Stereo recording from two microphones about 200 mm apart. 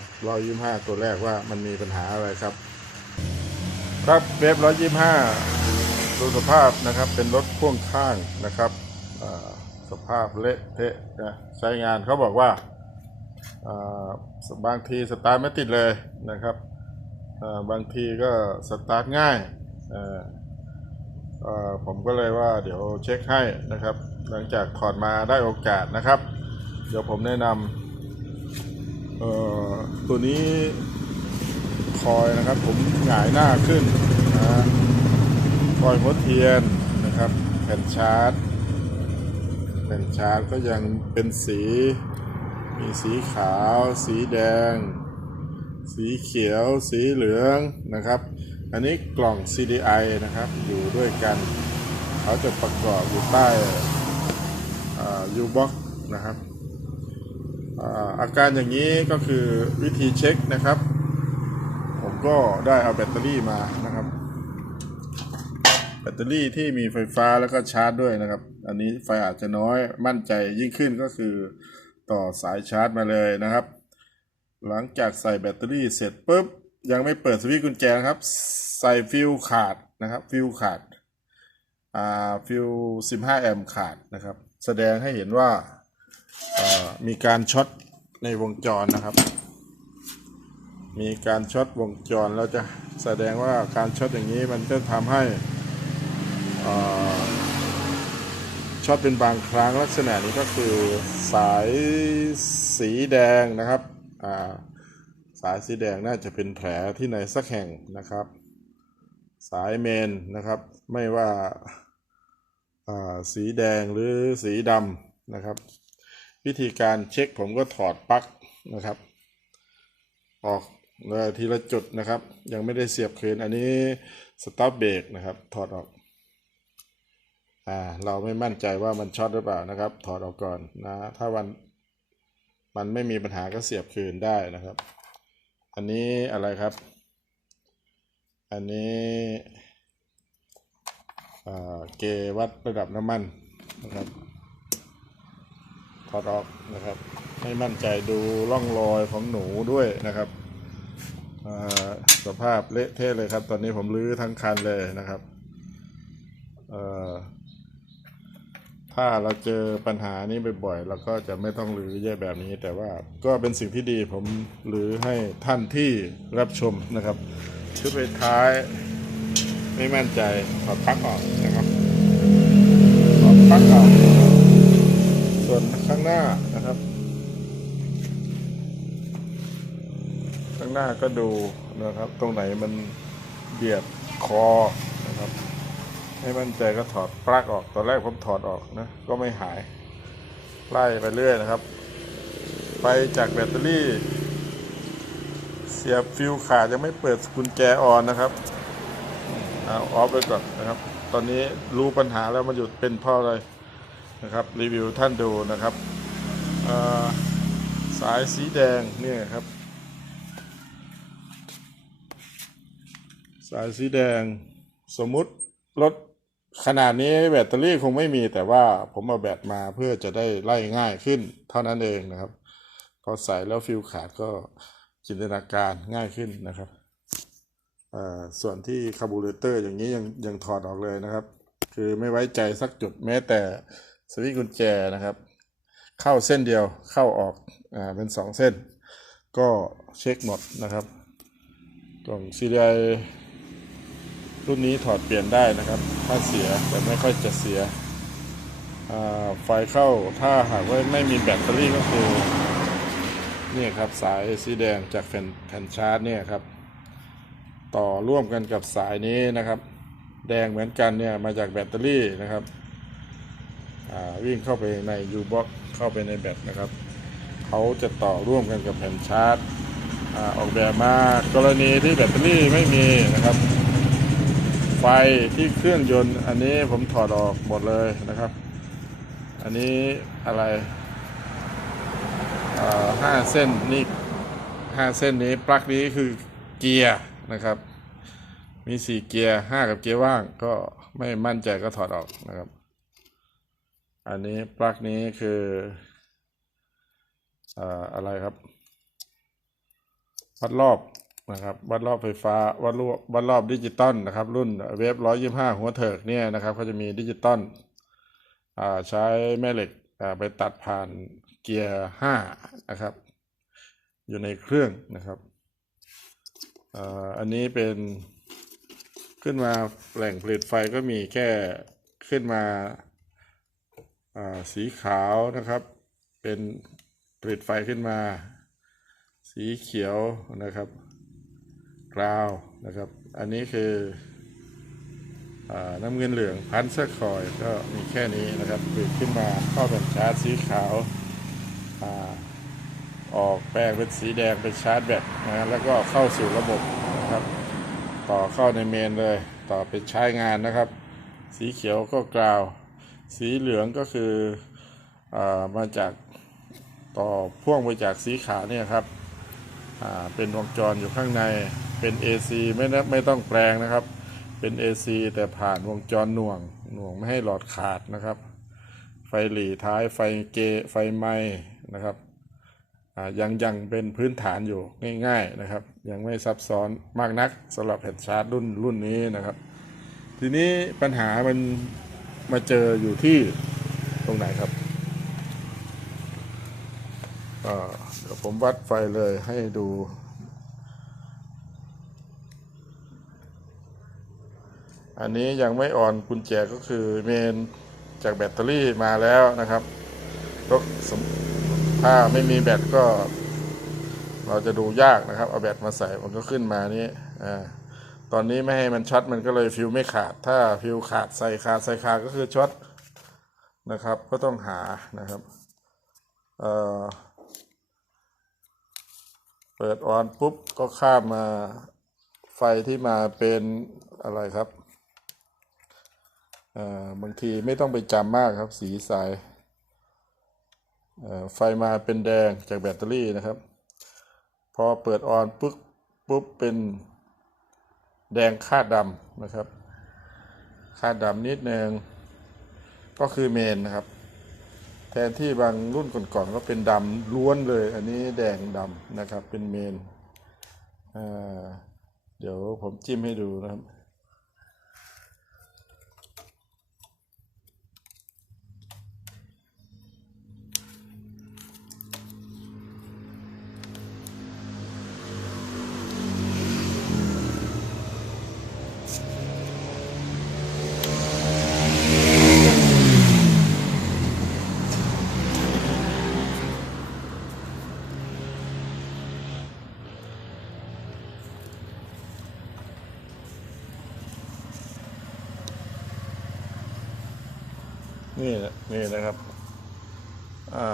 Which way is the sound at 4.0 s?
15° right (ahead or behind).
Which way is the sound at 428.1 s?
25° right (ahead or behind).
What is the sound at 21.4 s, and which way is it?
Speech, 15° right (ahead or behind).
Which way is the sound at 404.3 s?
5° right (ahead or behind).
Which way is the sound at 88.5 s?
Centre (ahead or behind).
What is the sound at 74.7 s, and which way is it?
Speech, 10° right (ahead or behind).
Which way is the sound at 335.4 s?
5° right (ahead or behind).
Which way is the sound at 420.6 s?
5° right (ahead or behind).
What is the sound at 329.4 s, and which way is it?
Speech, 5° left (ahead or behind).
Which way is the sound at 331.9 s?
Centre (ahead or behind).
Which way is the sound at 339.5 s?
5° right (ahead or behind).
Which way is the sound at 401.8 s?
Centre (ahead or behind).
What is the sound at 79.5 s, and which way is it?
Speech, 15° right (ahead or behind).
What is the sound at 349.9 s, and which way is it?
Speech, centre (ahead or behind).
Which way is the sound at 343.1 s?
5° right (ahead or behind).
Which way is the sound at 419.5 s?
5° right (ahead or behind).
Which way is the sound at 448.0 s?
15° right (ahead or behind).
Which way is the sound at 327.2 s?
Centre (ahead or behind).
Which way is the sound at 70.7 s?
20° right (ahead or behind).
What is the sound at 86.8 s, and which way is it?
Speech, 5° left (ahead or behind).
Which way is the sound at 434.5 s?
5° right (ahead or behind).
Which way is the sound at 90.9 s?
5° right (ahead or behind).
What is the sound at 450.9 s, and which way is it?
Speech, 10° right (ahead or behind).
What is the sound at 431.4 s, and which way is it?
Speech, centre (ahead or behind).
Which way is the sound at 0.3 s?
15° right (ahead or behind).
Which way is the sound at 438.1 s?
10° right (ahead or behind).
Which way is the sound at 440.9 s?
10° right (ahead or behind).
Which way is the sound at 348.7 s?
5° right (ahead or behind).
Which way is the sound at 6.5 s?
10° right (ahead or behind).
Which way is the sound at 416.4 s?
5° right (ahead or behind).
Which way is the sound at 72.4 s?
Centre (ahead or behind).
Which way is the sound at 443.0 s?
15° right (ahead or behind).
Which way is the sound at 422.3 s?
25° right (ahead or behind).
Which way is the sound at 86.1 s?
35° right (ahead or behind).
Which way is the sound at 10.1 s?
10° right (ahead or behind).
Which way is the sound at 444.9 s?
15° right (ahead or behind).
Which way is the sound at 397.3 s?
Centre (ahead or behind).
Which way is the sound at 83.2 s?
20° right (ahead or behind).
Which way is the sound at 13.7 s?
15° right (ahead or behind).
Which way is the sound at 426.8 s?
15° right (ahead or behind).